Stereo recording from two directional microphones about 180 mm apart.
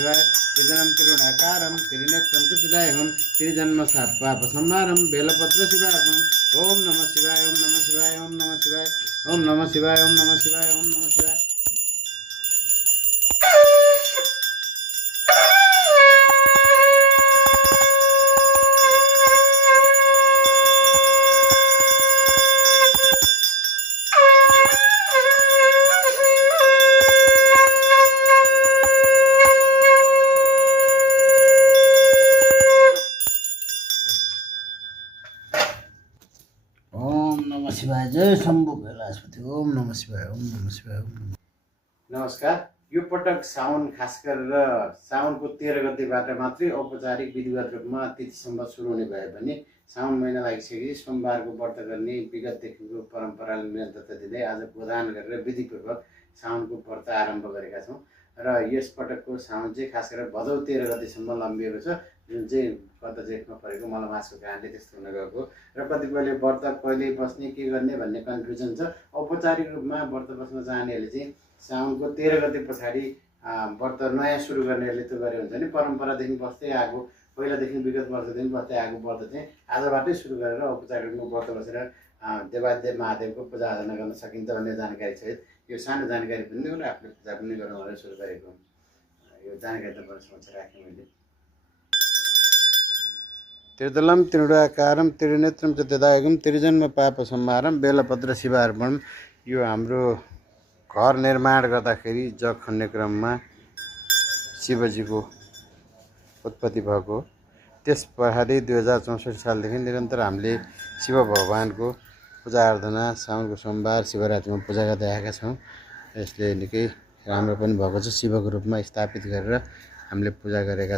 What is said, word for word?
त्रिजनम त्रिगुणाकारम त्रिनेत्रम त्रिदायकम त्रिजन्म सात्पाप संहारम बेलपत्र शिवार्पणम। ओम नमः शिवाय ओम नमः शिवाय ओम नमः शिवाय ओम नमः शिवाय ओम नमः शिवाय ओम नमः शिवाय। शिवाय जय शंभु कैलाशपति। ओम नमः शिवाय ओम नमः शिवाय ओम नमः। नमस्कार। यो पटक साउन खास गरेर साउनको तेह्र गतेबाट मात्रै औपचारिक विधिवत रूपमा तिथि सम्बत सुरु हुने भए पनि साउन महिना लागिसकेपछि सोमबारको व्रत गर्ने विगतदेखिको परम्पराले निरन्तरता दिँदै आज प्रदान गरेर विधिपूर्वक साउनको व्रत आरम्भ गरेका छौँ र यस पटकको साउन चाहिँ खास गरेर भदौ तेह्र गतेसम्म लम्बिएको छ, जुन चाहिँ गत जेठमा परेको मलमासको कारणले त्यस्तो हुन गएको र कतिपयले व्रत कहिले बस्ने के गर्ने भन्ने कन्फ्युजन छ। औपचारिक रूपमा व्रत बस्न चाहनेहरूले चाहिँ साउनको तेह्र गते पछाडि व्रत नयाँ सुरु गर्नेहरूले त्यो गरे हुन्छ नि, परम्परादेखि बस्दै आएको पहिलादेखि विगत वर्षदेखि बस्दै आएको व्रत चाहिँ आजबाटै सुरु गरेर औपचारिक रूपमा व्रत बसेर देवादेव महादेवको पूजा आराधना गर्न सकिन्छ भन्ने जानकारी सहित यो सानो जानकारी पनि हो र आफूले पूजा पनि गरौँ भनेर सुरु गरेको यो जानकारी तपाईँहरू समक्ष राखेँ मैले। त्रिदलम त्रिगुणाकारम त्रिनेत्रम त्रिदायकम त्रिजन्म पाप संहारम बेलपत्र शिवार्पणम। यो हाम्रो घर निर्माण गर्दाखेरि जग खन्ने क्रममा शिवजीको उत्पत्ति भएको, त्यस पछाडि दुई हजार चौसठी सालदेखि निरन्तर हामीले शिव भगवानको पूजा आराधना साउनको सोमबार शिवरात्रिमा पूजा गर्दै आएका छौँ। यसले निकै राम्रो पनि भएको छ, शिवको रूपमा स्थापित गरेर हामीले पूजा गरेका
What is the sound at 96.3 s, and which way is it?
A man's voice, 45° left (ahead or behind).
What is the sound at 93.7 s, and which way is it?
A man's voice, 10° left (ahead or behind).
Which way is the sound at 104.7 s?
15° left (ahead or behind).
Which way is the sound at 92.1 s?
25° right (ahead or behind).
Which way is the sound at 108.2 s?
15° left (ahead or behind).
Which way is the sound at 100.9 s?
15° left (ahead or behind).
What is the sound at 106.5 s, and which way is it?
Speech, 10° left (ahead or behind).